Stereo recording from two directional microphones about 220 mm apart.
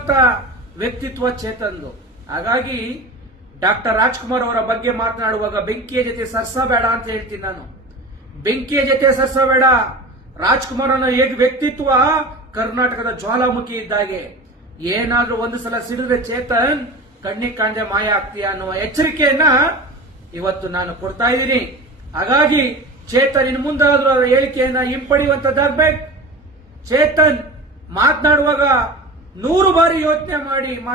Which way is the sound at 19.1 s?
15° right (ahead or behind).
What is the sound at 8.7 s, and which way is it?
A man's voice, 15° right (ahead or behind).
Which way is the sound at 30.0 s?
15° right (ahead or behind).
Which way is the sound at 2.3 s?
15° right (ahead or behind).